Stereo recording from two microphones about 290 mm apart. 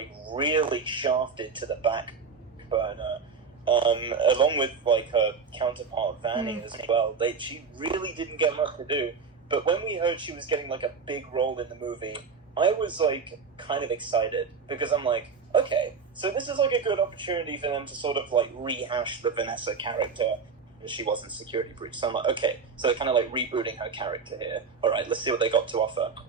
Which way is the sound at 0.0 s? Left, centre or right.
Centre.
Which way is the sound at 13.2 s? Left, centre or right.
Centre.